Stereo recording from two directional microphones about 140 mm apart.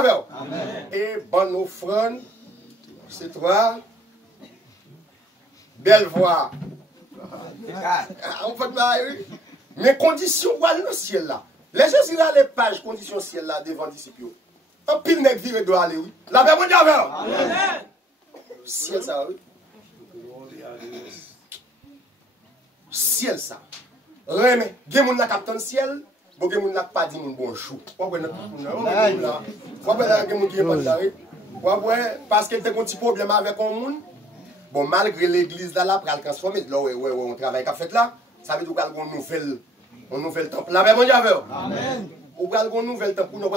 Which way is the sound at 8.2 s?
20° right (ahead or behind).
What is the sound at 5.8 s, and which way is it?
Speech, 20° right (ahead or behind).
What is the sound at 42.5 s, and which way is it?
Speech, 15° right (ahead or behind).